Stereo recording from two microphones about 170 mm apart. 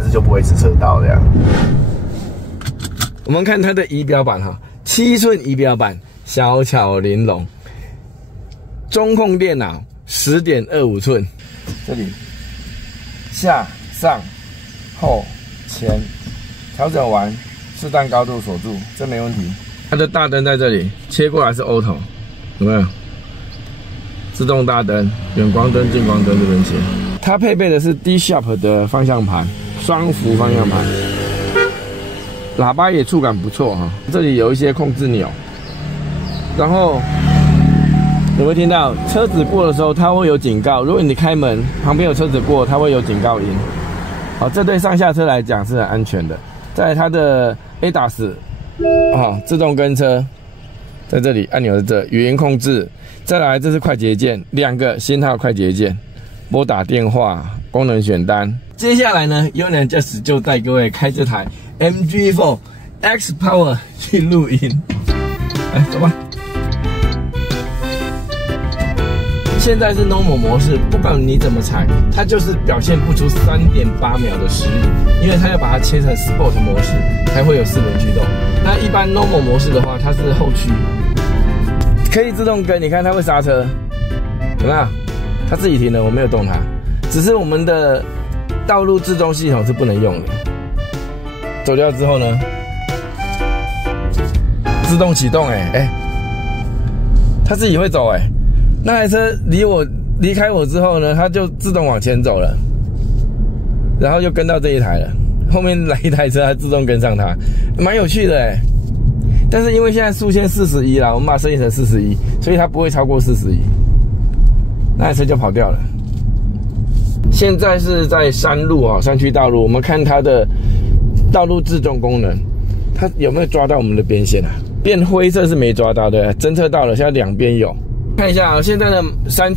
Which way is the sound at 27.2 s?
55° right (ahead or behind).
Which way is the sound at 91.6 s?
55° left (ahead or behind).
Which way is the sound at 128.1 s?
75° left (ahead or behind).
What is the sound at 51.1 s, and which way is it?
Speech, 60° right (ahead or behind).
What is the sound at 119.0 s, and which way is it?
Speech, 55° left (ahead or behind).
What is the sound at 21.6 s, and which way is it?
Speech, 25° right (ahead or behind).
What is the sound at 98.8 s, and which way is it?
Speech, 50° left (ahead or behind).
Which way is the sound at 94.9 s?
30° left (ahead or behind).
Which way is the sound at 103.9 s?
65° left (ahead or behind).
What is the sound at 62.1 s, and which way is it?
Speech, 30° left (ahead or behind).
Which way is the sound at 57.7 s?
30° right (ahead or behind).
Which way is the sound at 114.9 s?
50° left (ahead or behind).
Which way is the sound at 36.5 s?
30° right (ahead or behind).